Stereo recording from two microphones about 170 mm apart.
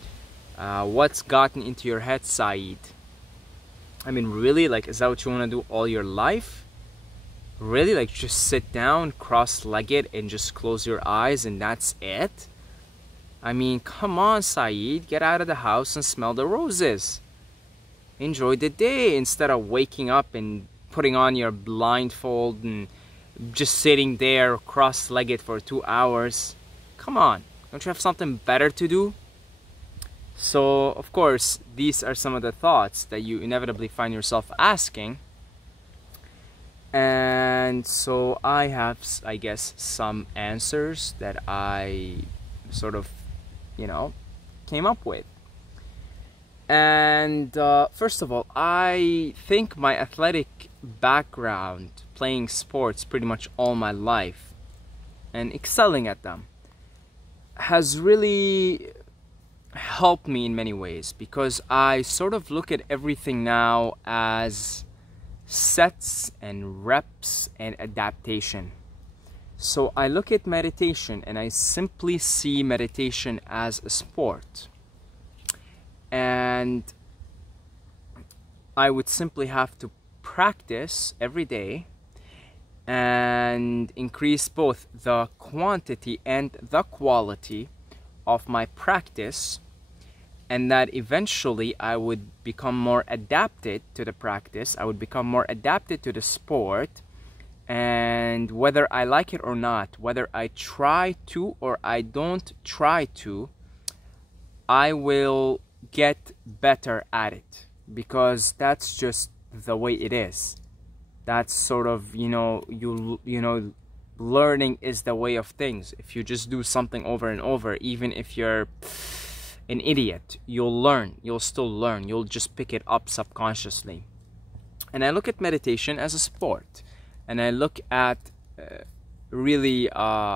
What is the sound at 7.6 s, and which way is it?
Speech, centre (ahead or behind).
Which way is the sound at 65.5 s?
5° left (ahead or behind).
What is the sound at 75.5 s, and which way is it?
Scissors, 5° left (ahead or behind).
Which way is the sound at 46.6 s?
20° left (ahead or behind).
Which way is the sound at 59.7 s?
5° left (ahead or behind).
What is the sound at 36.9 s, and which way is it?
Speech, 15° left (ahead or behind).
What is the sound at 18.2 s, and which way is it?
Speech, centre (ahead or behind).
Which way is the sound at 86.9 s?
5° left (ahead or behind).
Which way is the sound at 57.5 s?
15° left (ahead or behind).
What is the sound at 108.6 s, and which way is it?
Speech, 15° left (ahead or behind).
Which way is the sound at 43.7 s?
20° left (ahead or behind).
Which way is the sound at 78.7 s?
10° left (ahead or behind).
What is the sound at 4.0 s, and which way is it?
Speech, 10° left (ahead or behind).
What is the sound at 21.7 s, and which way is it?
Speech, centre (ahead or behind).